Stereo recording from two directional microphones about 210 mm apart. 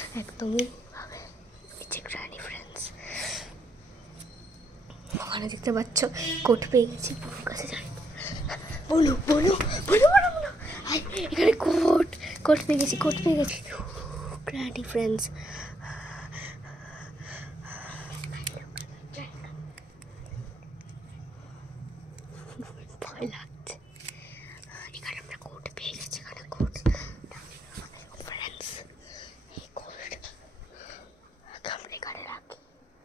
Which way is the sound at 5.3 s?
20° right (ahead or behind).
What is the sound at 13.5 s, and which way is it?
A woman's voice, 5° right (ahead or behind).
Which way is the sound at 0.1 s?
10° left (ahead or behind).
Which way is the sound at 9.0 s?
15° left (ahead or behind).